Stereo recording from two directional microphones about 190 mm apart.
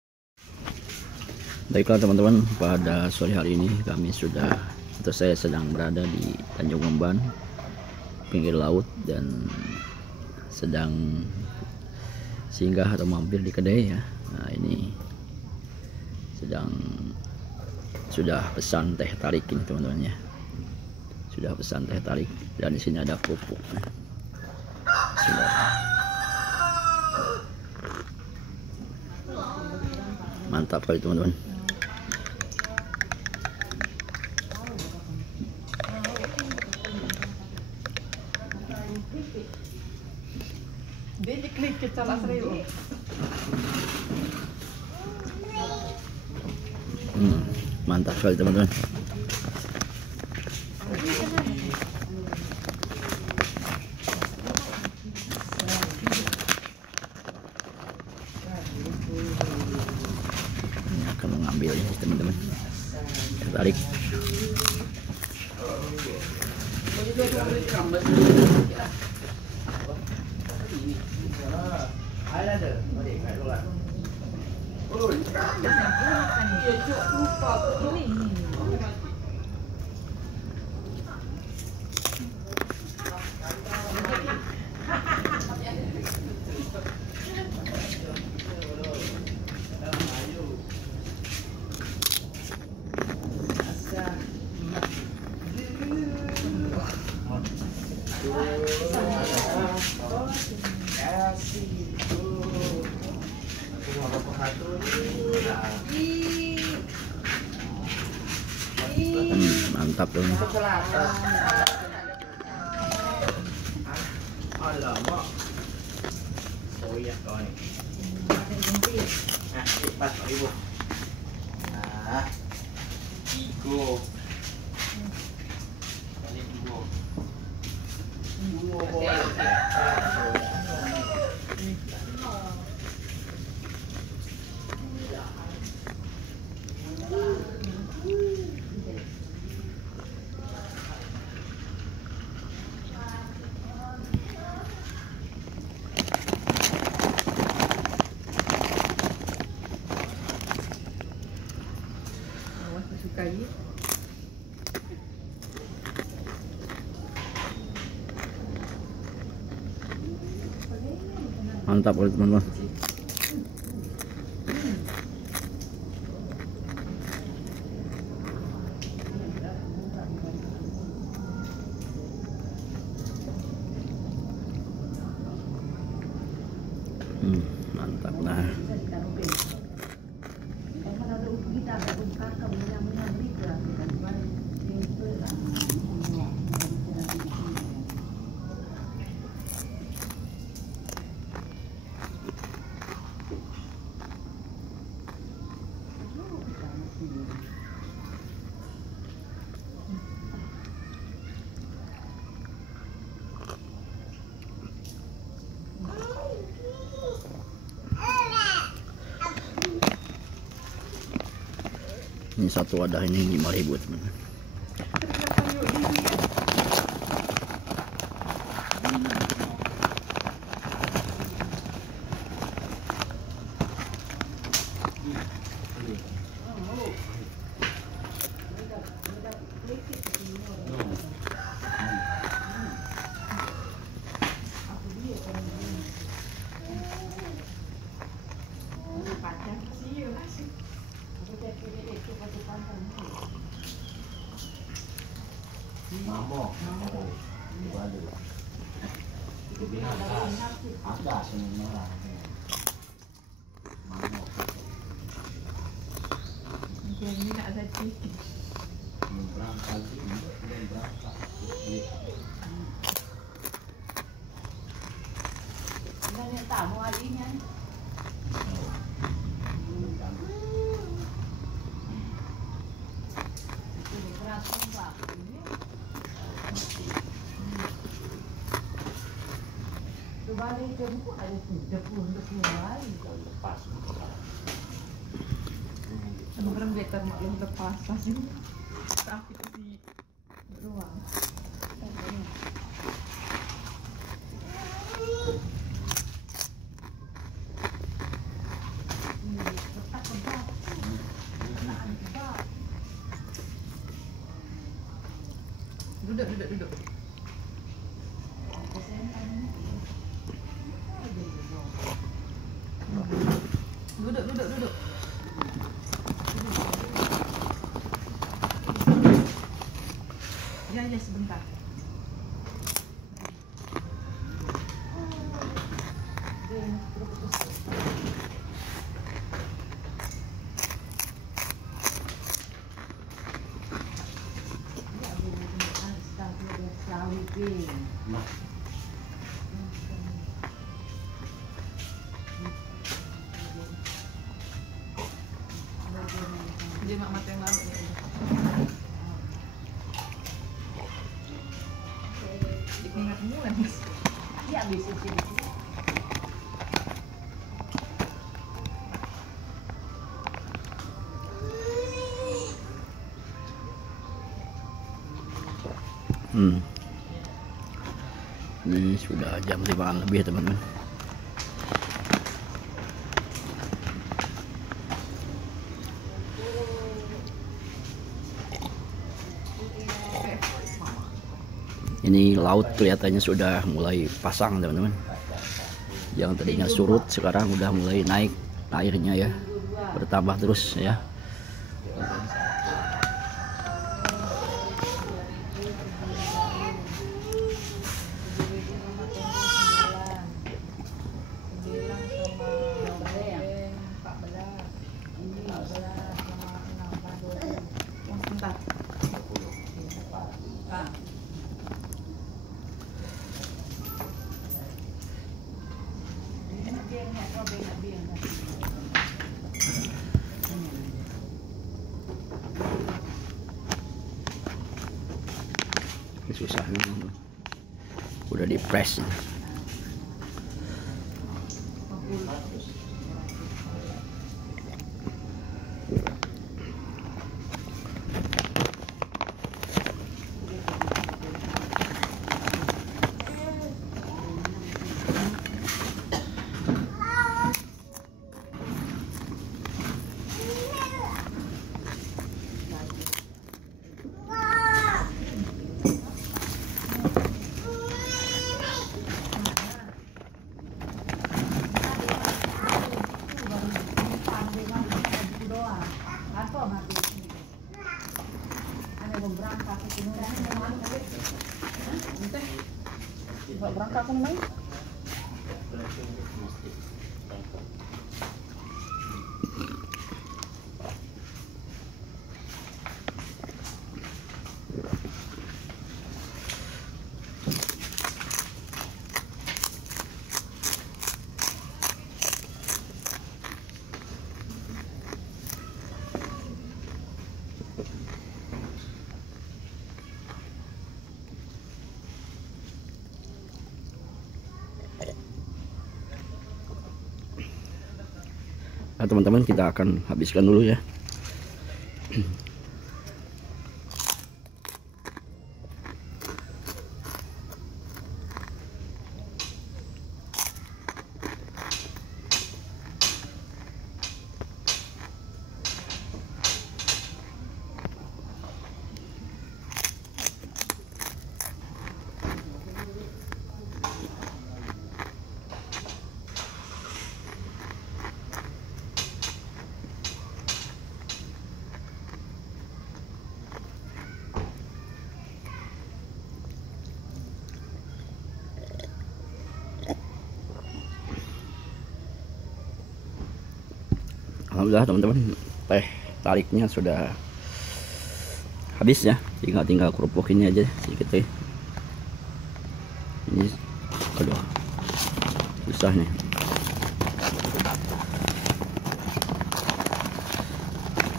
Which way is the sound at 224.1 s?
5° left (ahead or behind).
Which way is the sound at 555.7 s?
10° left (ahead or behind).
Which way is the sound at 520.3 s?
10° left (ahead or behind).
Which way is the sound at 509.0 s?
10° left (ahead or behind).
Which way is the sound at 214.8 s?
15° left (ahead or behind).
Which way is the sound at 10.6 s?
5° left (ahead or behind).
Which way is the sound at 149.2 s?
20° right (ahead or behind).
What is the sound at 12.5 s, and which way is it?
Speech, 5° left (ahead or behind).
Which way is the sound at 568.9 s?
20° left (ahead or behind).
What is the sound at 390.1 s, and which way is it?
Speech, 10° left (ahead or behind).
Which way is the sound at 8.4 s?
5° left (ahead or behind).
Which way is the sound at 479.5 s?
10° left (ahead or behind).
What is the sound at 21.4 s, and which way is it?
Speech, 5° left (ahead or behind).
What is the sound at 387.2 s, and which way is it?
Speech, 5° left (ahead or behind).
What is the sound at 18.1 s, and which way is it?
Speech, 5° left (ahead or behind).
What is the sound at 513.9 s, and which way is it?
Biting, 10° left (ahead or behind).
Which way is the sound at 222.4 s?
5° left (ahead or behind).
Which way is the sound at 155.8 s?
5° left (ahead or behind).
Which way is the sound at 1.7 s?
10° left (ahead or behind).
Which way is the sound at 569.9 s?
15° left (ahead or behind).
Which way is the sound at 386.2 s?
15° left (ahead or behind).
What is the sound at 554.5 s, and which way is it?
Speech, 10° left (ahead or behind).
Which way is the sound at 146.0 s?
15° right (ahead or behind).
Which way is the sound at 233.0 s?
15° left (ahead or behind).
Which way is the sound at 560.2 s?
5° left (ahead or behind).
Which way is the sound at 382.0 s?
15° left (ahead or behind).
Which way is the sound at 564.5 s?
30° left (ahead or behind).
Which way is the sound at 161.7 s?
5° left (ahead or behind).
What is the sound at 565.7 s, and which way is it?
Speech, 10° left (ahead or behind).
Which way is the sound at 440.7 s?
Centre (ahead or behind).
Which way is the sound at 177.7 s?
10° left (ahead or behind).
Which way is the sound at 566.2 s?
35° left (ahead or behind).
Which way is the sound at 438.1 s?
40° left (ahead or behind).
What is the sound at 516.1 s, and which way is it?
Scissors, 25° left (ahead or behind).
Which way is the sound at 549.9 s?
15° left (ahead or behind).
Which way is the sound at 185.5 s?
15° left (ahead or behind).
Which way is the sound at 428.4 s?
5° left (ahead or behind).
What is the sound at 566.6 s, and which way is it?
Horse, 30° left (ahead or behind).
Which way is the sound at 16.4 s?
5° left (ahead or behind).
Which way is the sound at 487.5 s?
15° left (ahead or behind).